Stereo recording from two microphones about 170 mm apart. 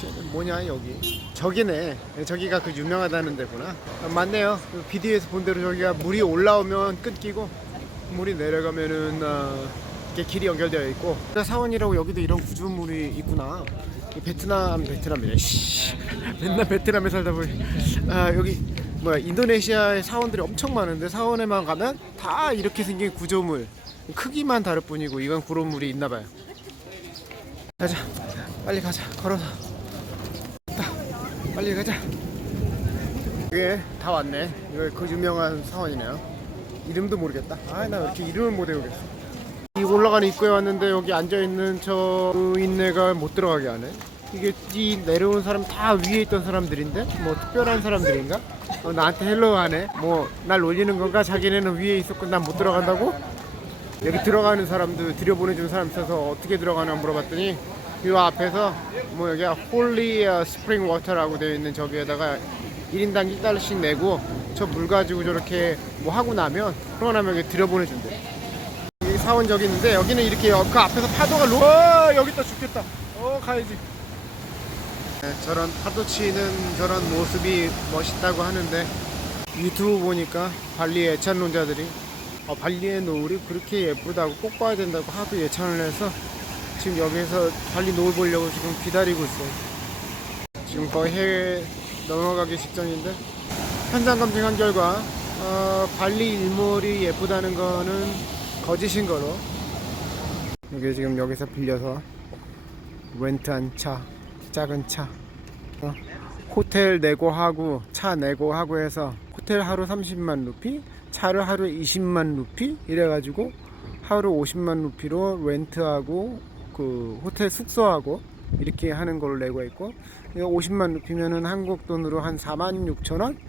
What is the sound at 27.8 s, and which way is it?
A man's voice, 5° right (ahead or behind).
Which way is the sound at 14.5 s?
Centre (ahead or behind).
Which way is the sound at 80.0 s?
Centre (ahead or behind).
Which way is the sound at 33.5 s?
15° right (ahead or behind).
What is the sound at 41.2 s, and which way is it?
Speech, 5° right (ahead or behind).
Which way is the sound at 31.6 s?
5° right (ahead or behind).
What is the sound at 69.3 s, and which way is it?
Speech, 10° right (ahead or behind).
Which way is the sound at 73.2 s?
5° right (ahead or behind).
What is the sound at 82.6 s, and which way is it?
Speech, centre (ahead or behind).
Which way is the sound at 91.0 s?
Centre (ahead or behind).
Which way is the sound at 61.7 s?
Centre (ahead or behind).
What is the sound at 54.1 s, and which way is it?
Speech, 15° right (ahead or behind).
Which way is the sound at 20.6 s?
Centre (ahead or behind).